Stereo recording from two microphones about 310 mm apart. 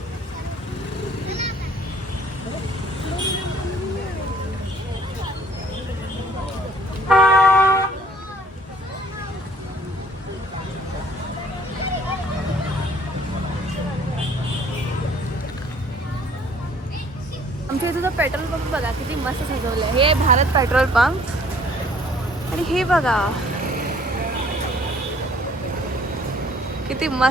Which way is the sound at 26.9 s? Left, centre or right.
Centre.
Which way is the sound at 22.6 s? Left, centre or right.
Centre.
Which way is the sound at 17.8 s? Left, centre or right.
Centre.